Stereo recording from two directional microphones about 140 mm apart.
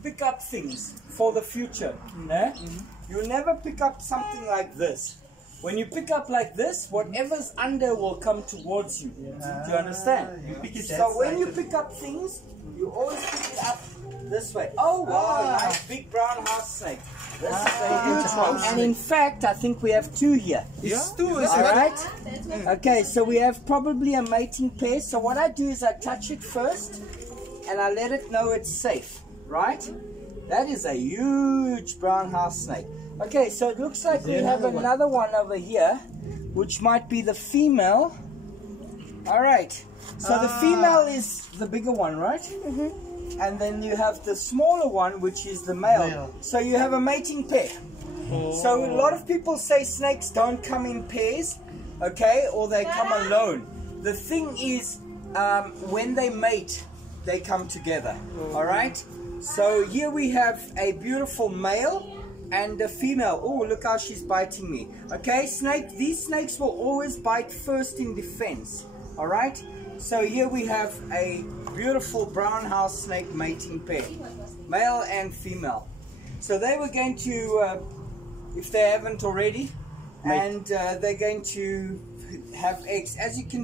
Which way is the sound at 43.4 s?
20° left (ahead or behind).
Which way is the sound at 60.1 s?
15° left (ahead or behind).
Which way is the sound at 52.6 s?
15° left (ahead or behind).